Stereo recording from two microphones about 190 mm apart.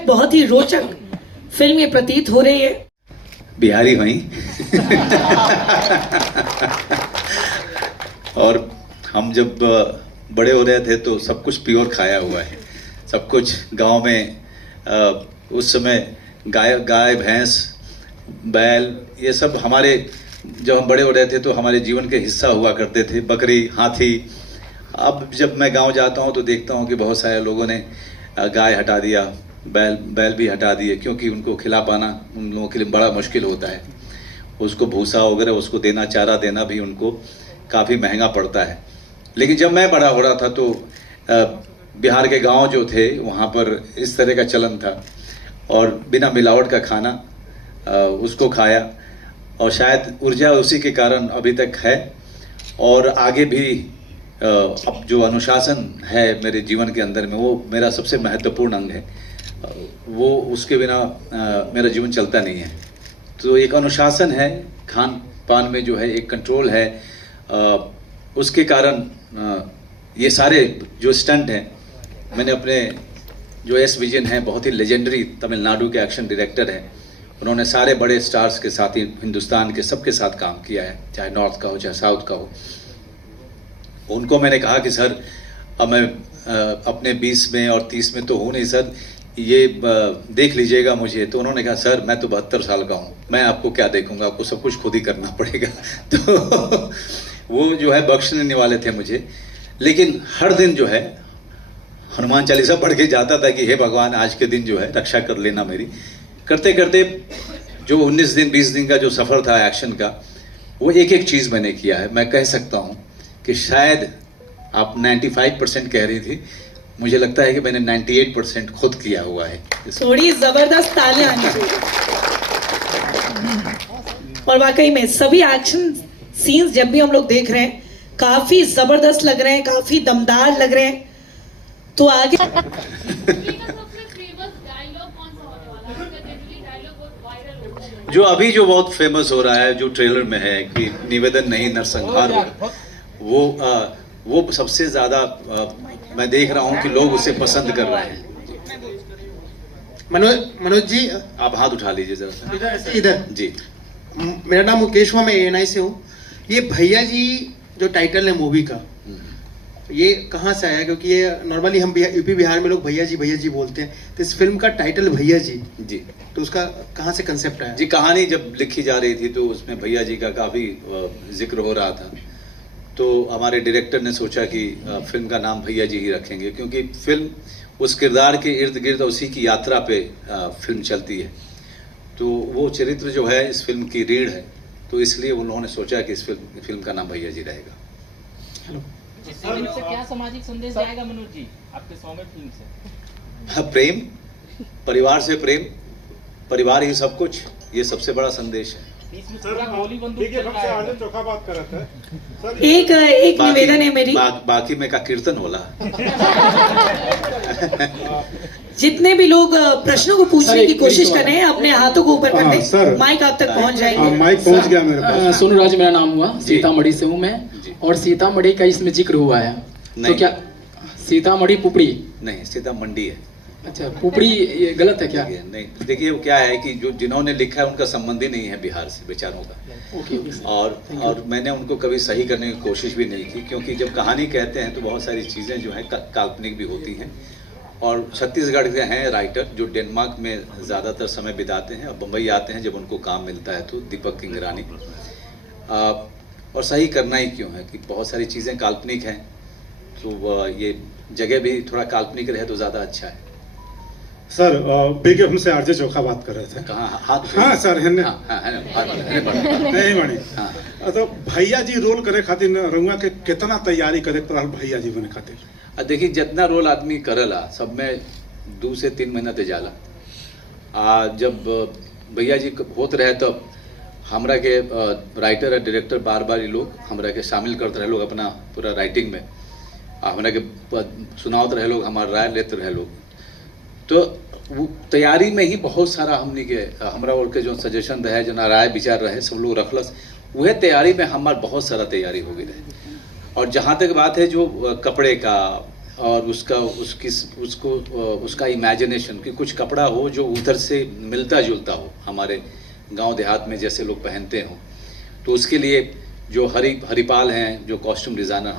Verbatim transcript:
बहुत ही रोचक फिल्म ये प्रतीत हो रही है। बिहारी वहीं और हम जब बड़े हो रहे थे तो सब कुछ प्योर खाया हुआ है, सब कुछ गांव में आ, उस समय गाय गाय भैंस बैल ये सब हमारे, जब हम बड़े हो रहे थे तो हमारे जीवन के हिस्सा हुआ करते थे, बकरी हाथी। अब जब मैं गांव जाता हूं तो देखता हूं कि बहुत सारे लोगों ने गाय हटा दिया, बैल बैल भी हटा दिए, क्योंकि उनको खिला पाना उन लोगों के लिए बड़ा मुश्किल होता है। उसको भूसा वगैरह उसको देना, चारा देना भी उनको काफ़ी महंगा पड़ता है। लेकिन जब मैं बड़ा हो रहा था तो बिहार के गांव जो थे वहाँ पर इस तरह का चलन था और बिना मिलावट का खाना उसको खाया, और शायद ऊर्जा उसी के कारण अभी तक है। और आगे भी अब जो अनुशासन है मेरे जीवन के अंदर में, वो मेरा सबसे महत्वपूर्ण अंग है, वो उसके बिना मेरा जीवन चलता नहीं है। तो एक अनुशासन है, खान पान में जो है एक कंट्रोल है, उसके कारण ये सारे जो स्टंट हैं, मैंने अपने जो एस विजयन है, बहुत ही लेजेंडरी तमिलनाडु के एक्शन डायरेक्टर हैं, उन्होंने सारे बड़े स्टार्स के साथ ही हिंदुस्तान के सबके साथ काम किया है, चाहे नॉर्थ का हो चाहे साउथ का हो। उनको मैंने कहा कि सर अब मैं अपने बीस में और तीस में तो हूँ नहीं सर, ये देख लीजिएगा मुझे। तो उन्होंने कहा सर मैं तो बहत्तर साल का हूँ, मैं आपको क्या देखूंगा, आपको सब कुछ खुद ही करना पड़ेगा। तो वो जो है बख्शने वाले थे मुझे। लेकिन हर दिन जो है हनुमान चालीसा पढ़ के जाता था कि हे भगवान आज के दिन जो है रक्षा कर लेना मेरी। करते करते जो उन्नीस दिन बीस दिन का जो सफ़र था एक्शन का, वो एक एक चीज़ मैंने किया है। मैं कह सकता हूँ कि शायद आप पचानवे परसेंट कह रही थी, मुझे लगता है कि मैंने अट्ठानवे परसेंट खुद किया हुआ है। थोड़ी जबरदस्त तालियां आनी चाहिए। और वाकई में सभी एक्शन सीन्स जब भी हम लोग देख रहे हैं काफी जबरदस्त लग रहे हैं, काफी दमदार लग रहे हैं। तो आगे जो अभी जो बहुत फेमस हो रहा है, जो ट्रेलर में है कि निवेदन नहीं नरसंहार होगा, वो आ, वो सबसे ज्यादा मैं देख रहा हूं कि लोग उसे पसंद कर रहे हैं। मनोज मनोज जी आप हाथ उठा लीजिए जरा, इधर इधर जी। मेरा नाम मुकेश हुआ, मैं ए एन आई से हूँ। ये भैया जी जो टाइटल है मूवी का, ये कहाँ से आया? क्योंकि ये नॉर्मली हम यूपी बिहार में लोग भैया जी भैया जी बोलते हैं, तो इस फिल्म का टाइटल भैया जी जी, तो उसका कहाँ से कंसेप्ट आया? जी कहानी जब लिखी जा रही थी तो उसमें भैया जी का काफी जिक्र हो रहा था। तो हमारे डायरेक्टर ने सोचा कि फिल्म का नाम भैया जी ही रखेंगे, क्योंकि फिल्म उस किरदार के इर्द गिर्द उसी की यात्रा पे फिल्म चलती है। तो वो चरित्र जो है इस फिल्म की रीढ़ है, तो इसलिए उन्होंने सोचा कि इस फिल्म फिल्म का नाम भैया जी रहेगा। हेलो, इससे क्या सामाजिक संदेश जाएगा मनोज जी आपके सौ में फिल्म से? प्रेम, परिवार से प्रेम, परिवार ही सब कुछ, ये सबसे बड़ा संदेश है। एक एक निवेदन है मेरी, बा, बाकी में का कीर्तन होला। जितने भी लोग प्रश्नों को पूछने की कोशिश कर रहे हैं अपने हाथों को ऊपर कर दें, माइक आप तक पहुंच जाएंगे। माइक पहुंच गया मेरे पास। सोनू राज मेरा नाम हुआ, सीतामढ़ी से हूँ मैं, और सीतामढ़ी का इसमें जिक्र हुआ है, तो क्या सीतामढ़ी पुपड़ी? नहीं, सीतामढ़ी है। अच्छा, पुपड़ी ये गलत है क्या? नहीं, देखिए वो क्या है कि जो जिन्होंने लिखा है उनका संबंध ही नहीं है बिहार से बेचारों का। ओके, और और मैंने उनको कभी सही करने की कोशिश भी नहीं की, क्योंकि जब कहानी कहते हैं तो बहुत सारी चीज़ें जो हैं काल्पनिक भी होती हैं। और छत्तीसगढ़ के हैं राइटर जो डेनमार्क में ज़्यादातर समय बिताते हैं और बम्बई आते हैं जब उनको काम मिलता है, तो दीपक किंगरानी। और सही करना ही क्यों है कि बहुत सारी चीज़ें काल्पनिक हैं, तो ये जगह भी थोड़ा काल्पनिक रहे तो ज़्यादा अच्छा है। सर, बेगे हमसे आरजे चोखा बात कर रहे थे। कहाँ हाथ? हाँ सर, है हाँ, हाँ, है नहीं बनी। हाँ। तो भैया जी रोल करे खातिर रंगुआ के कितना तैयारी करे पड़ल भैया जी बने खातिर? देखिए, जितना रोल आदमी करेला सब में दो से तीन महीना ते जाला। आ, जब भैया जी होत रहे तो हमरा के राइटर और डायरेक्टर बार बार ये लोग हमरा के शामिल करते रहे लोग अपना पूरा राइटिंग में, हमरा के सुनावत रहे लोग, हमारा राय लेते रहे लोग। तो वो तैयारी में ही बहुत सारा हमने के हमरा और के जो सजेशन रहे, जो राय विचार रहे, सब लोग रखलस, वह तैयारी में हमारा बहुत सारा तैयारी हो गई रहे। और जहाँ तक बात है जो कपड़े का और उसका उसकी उसको उसका इमेजिनेशन कि कुछ कपड़ा हो जो उधर से मिलता जुलता हो, हमारे गांव देहात में जैसे लोग पहनते हों, तो उसके लिए जो हरि हरिपाल हैं जो कॉस्ट्यूम डिज़ाइनर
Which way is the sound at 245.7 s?
65° left (ahead or behind).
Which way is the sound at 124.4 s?
65° left (ahead or behind).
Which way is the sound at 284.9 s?
65° left (ahead or behind).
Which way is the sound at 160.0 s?
60° left (ahead or behind).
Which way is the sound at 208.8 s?
65° left (ahead or behind).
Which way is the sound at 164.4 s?
60° left (ahead or behind).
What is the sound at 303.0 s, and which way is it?
A man's voice, 60° left (ahead or behind).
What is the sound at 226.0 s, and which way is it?
Speech, 65° left (ahead or behind).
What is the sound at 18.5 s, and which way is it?
A man's voice, 65° left (ahead or behind).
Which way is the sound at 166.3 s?
60° left (ahead or behind).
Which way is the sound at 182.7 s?
60° left (ahead or behind).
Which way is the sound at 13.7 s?
60° left (ahead or behind).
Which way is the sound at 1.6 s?
70° left (ahead or behind).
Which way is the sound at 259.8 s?
60° left (ahead or behind).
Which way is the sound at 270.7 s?
65° left (ahead or behind).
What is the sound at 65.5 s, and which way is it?
A man's voice, 65° left (ahead or behind).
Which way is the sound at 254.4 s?
60° left (ahead or behind).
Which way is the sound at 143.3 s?
65° left (ahead or behind).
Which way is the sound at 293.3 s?
60° left (ahead or behind).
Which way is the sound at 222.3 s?
60° left (ahead or behind).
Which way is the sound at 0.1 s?
60° left (ahead or behind).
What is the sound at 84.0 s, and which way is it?
A man's voice, 60° left (ahead or behind).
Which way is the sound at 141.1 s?
65° left (ahead or behind).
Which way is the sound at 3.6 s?
70° left (ahead or behind).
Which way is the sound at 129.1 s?
90° left.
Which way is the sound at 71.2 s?
65° left (ahead or behind).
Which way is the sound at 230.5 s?
65° left (ahead or behind).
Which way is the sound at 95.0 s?
60° left (ahead or behind).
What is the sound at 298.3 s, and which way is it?
A man's voice, 60° left (ahead or behind).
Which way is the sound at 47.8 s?
65° left (ahead or behind).